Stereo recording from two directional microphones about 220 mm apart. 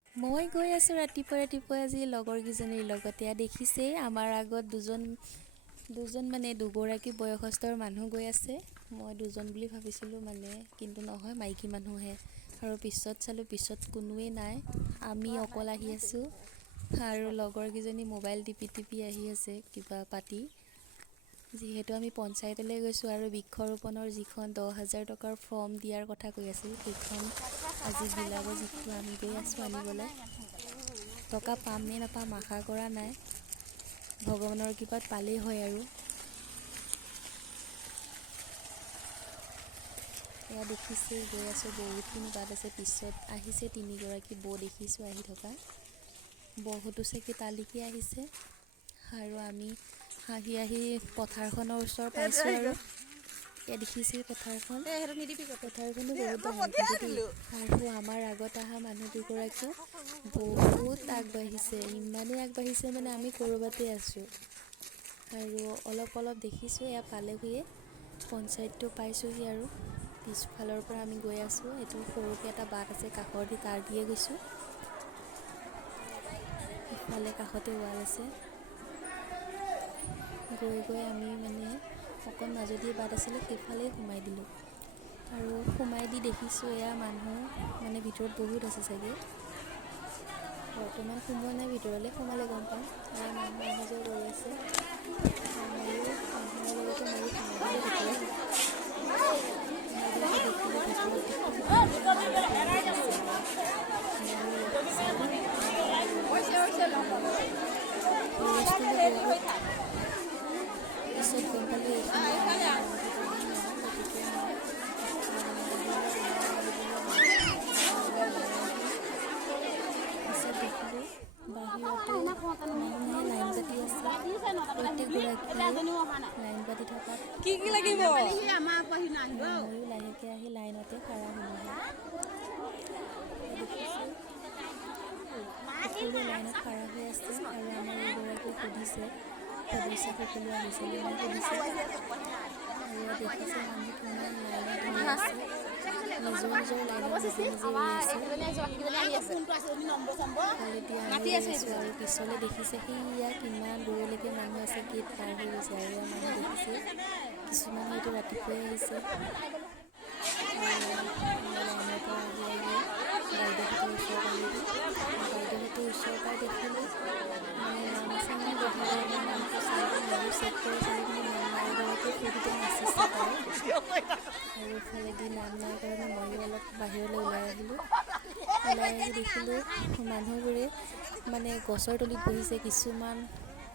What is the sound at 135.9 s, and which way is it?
Chatter, 15° right (ahead or behind).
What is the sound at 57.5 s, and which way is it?
Speech, 45° right (ahead or behind).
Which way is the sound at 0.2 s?
45° right (ahead or behind).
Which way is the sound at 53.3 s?
45° right (ahead or behind).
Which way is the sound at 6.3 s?
40° right (ahead or behind).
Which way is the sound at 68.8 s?
45° right (ahead or behind).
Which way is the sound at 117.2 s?
30° right (ahead or behind).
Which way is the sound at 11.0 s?
40° right (ahead or behind).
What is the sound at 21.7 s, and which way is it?
A woman's voice, 45° right (ahead or behind).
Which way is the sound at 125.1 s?
30° left (ahead or behind).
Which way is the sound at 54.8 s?
Centre (ahead or behind).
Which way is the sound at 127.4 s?
30° left (ahead or behind).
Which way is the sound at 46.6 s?
35° right (ahead or behind).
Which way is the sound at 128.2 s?
50° left (ahead or behind).